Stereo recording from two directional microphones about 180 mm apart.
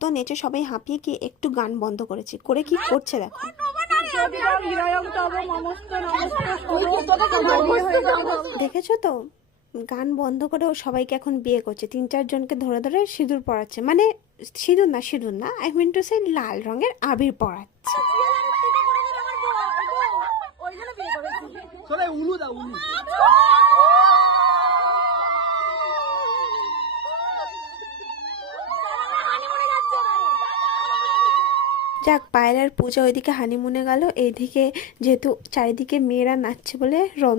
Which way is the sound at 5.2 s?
30° left (ahead or behind).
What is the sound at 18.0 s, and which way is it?
Speech, 30° left (ahead or behind).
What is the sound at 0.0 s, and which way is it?
Speech, 40° left (ahead or behind).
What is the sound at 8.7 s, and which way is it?
A woman's voice, 55° left (ahead or behind).